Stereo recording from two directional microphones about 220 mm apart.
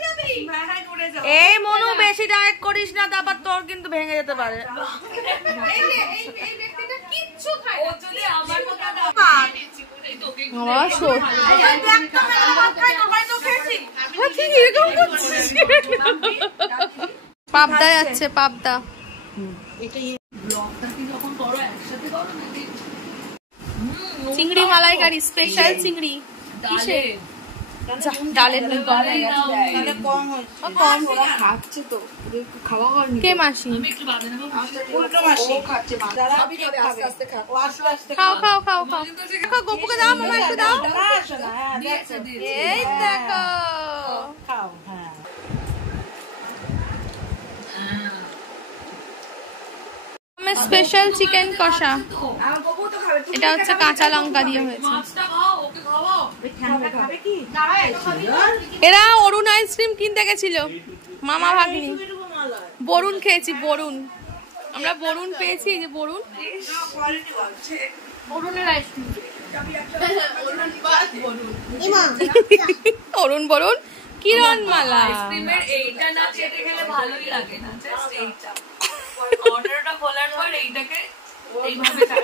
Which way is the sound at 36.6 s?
45° right (ahead or behind).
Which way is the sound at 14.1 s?
10° left (ahead or behind).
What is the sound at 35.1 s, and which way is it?
A woman's voice, 50° right (ahead or behind).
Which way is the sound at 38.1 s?
5° right (ahead or behind).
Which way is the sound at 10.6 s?
5° left (ahead or behind).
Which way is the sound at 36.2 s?
35° right (ahead or behind).